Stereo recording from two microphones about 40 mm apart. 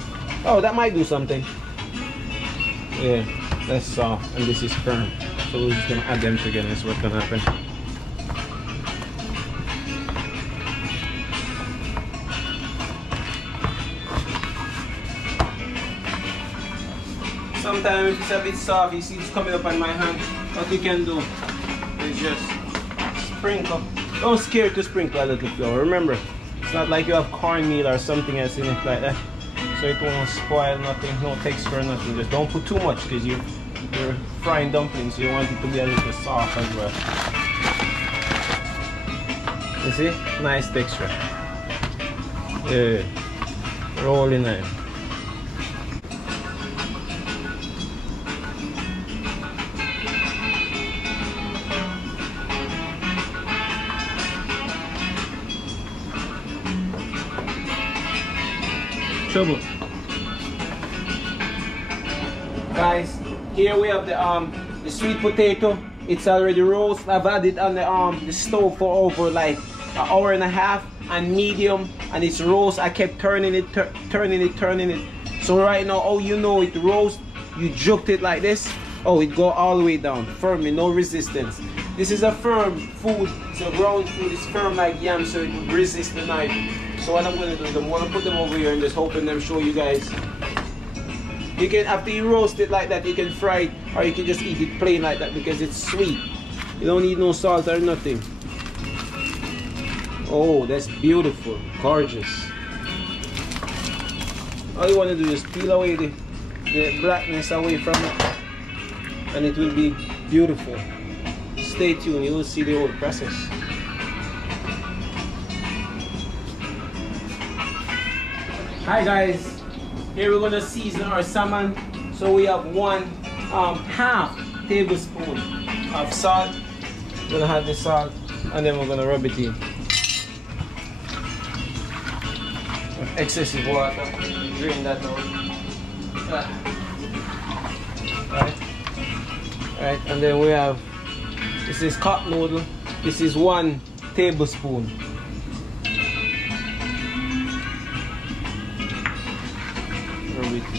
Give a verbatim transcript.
Oh, that might do something. Yeah, that's soft and this is firm. So we're just gonna add them together and see what's gonna happen. Sometimes if it's a bit soft, you see it's coming up on my hand. What you can do is just sprinkle. Don't scare to sprinkle a little flour. Remember, it's not like you have cornmeal or something else in it like that. So it won't spoil nothing, no texture or nothing. Just don't put too much because you, you're frying dumplings. So you want it to be a little soft as well. You see? Nice texture. Yeah. Rolling in. Trouble. Guys, here we have the um the sweet potato. It's already roasted. I've had it on the um the stove for over like an hour and a half and medium, and it's roast. I kept turning it, tur turning it, turning it. So right now, oh, you know it roast. You juked it like this. Oh, it go all the way down, firmly, no resistance. This is a firm food. It's a round food. It's firm like yam, so it will resist the knife. So what I'm gonna do is I'm gonna put them over here and just hoping them show you guys. You can, after you roast it like that, you can fry it or you can just eat it plain like that because it's sweet. You don't need no salt or nothing. Oh, that's beautiful, gorgeous. All you wanna do is peel away the, the blackness away from it and it will be beautiful. Stay tuned, you will see the whole process. Hi guys, here we're going to season our salmon. So we have one um, half tablespoon of salt. We're going to have the salt and then we're going to rub it in. Excessive water, drain that out. Right. Right, and then we have, this is cup noodle. This is one tablespoon.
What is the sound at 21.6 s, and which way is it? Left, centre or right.
Music, right.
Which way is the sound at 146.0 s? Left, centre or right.
Centre.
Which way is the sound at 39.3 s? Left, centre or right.
Right.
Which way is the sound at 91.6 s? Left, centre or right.
Right.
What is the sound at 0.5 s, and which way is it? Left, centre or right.
Speech, right.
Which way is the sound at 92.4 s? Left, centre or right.
Centre.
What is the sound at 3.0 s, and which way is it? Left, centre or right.
Speech, right.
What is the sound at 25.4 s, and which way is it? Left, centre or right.
Speech, right.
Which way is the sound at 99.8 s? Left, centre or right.
Centre.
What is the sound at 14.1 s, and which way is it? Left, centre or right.
Music, centre.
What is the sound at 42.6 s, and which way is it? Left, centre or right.
Speech, right.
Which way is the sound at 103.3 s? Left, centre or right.
Right.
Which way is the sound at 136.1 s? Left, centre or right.
Right.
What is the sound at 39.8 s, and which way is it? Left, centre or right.
Speech, right.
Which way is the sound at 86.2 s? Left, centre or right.
Right.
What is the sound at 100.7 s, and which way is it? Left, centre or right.
A man's voice, centre.